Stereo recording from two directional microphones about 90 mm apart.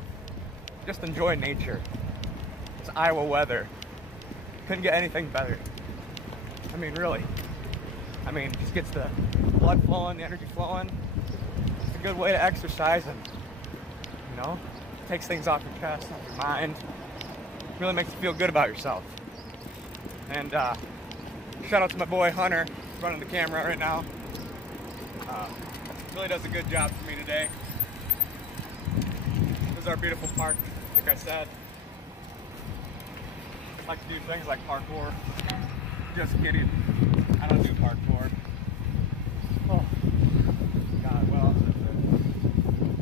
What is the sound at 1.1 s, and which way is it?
Speech, 25° right (ahead or behind).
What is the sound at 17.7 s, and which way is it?
Speech, 20° right (ahead or behind).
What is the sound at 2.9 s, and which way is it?
Speech, 25° right (ahead or behind).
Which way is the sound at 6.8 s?
20° right (ahead or behind).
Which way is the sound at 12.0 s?
30° right (ahead or behind).